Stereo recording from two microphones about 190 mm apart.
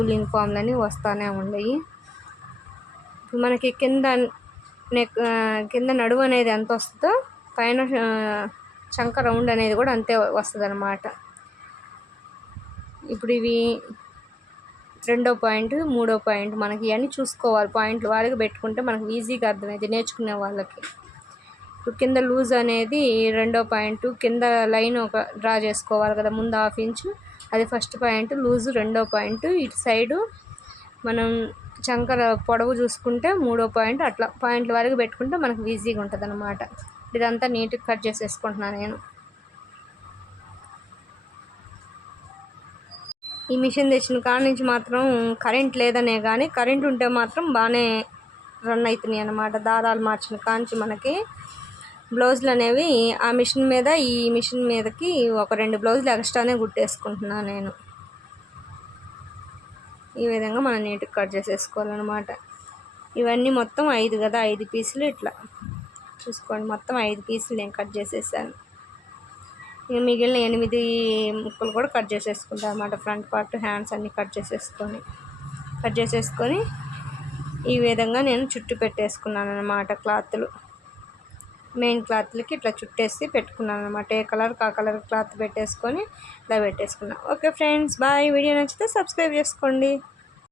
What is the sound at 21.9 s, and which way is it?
A woman's voice, 5° right (ahead or behind).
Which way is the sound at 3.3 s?
Centre (ahead or behind).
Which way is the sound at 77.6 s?
5° left (ahead or behind).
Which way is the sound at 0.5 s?
5° left (ahead or behind).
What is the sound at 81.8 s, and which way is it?
Speech, 10° left (ahead or behind).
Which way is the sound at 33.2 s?
5° right (ahead or behind).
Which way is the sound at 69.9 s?
5° left (ahead or behind).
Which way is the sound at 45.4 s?
Centre (ahead or behind).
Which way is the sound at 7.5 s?
5° left (ahead or behind).